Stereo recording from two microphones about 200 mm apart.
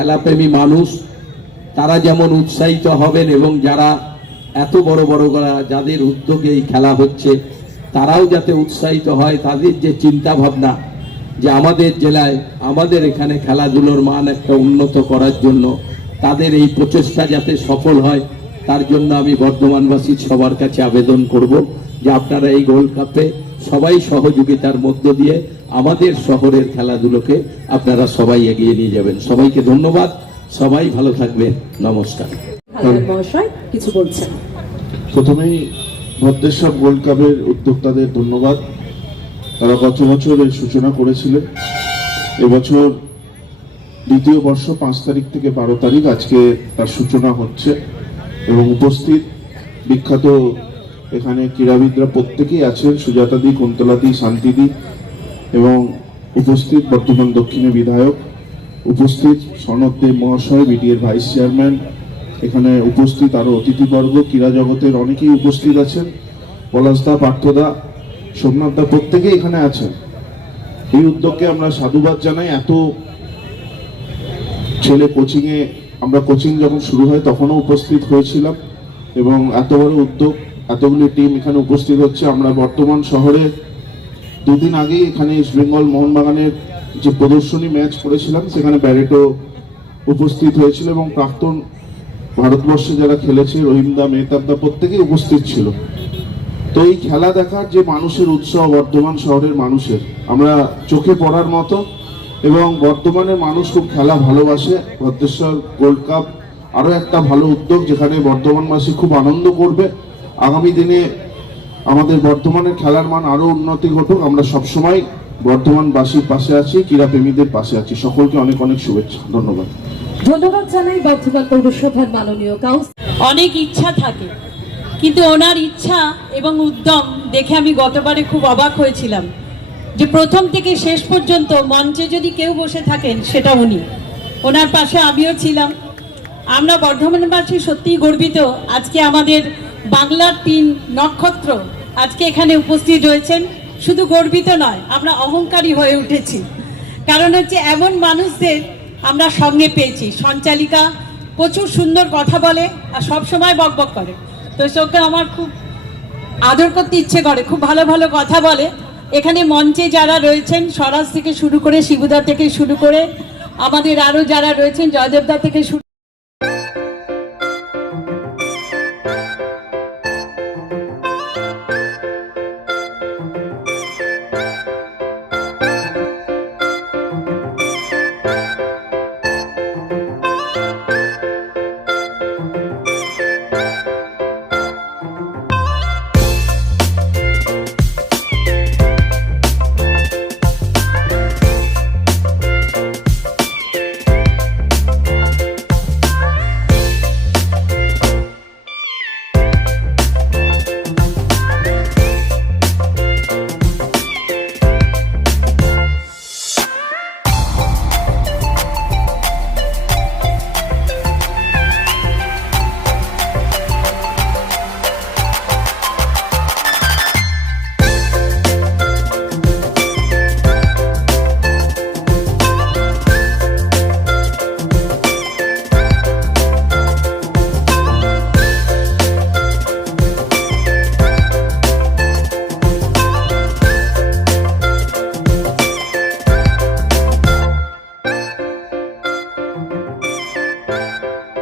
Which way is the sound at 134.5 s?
40° left (ahead or behind).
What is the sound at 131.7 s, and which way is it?
A man's voice, 40° left (ahead or behind).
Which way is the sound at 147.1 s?
40° left (ahead or behind).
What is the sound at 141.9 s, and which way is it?
A man's voice, 30° left (ahead or behind).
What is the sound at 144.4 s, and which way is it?
A man's voice, 40° left (ahead or behind).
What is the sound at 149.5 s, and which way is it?
A man's voice, 40° left (ahead or behind).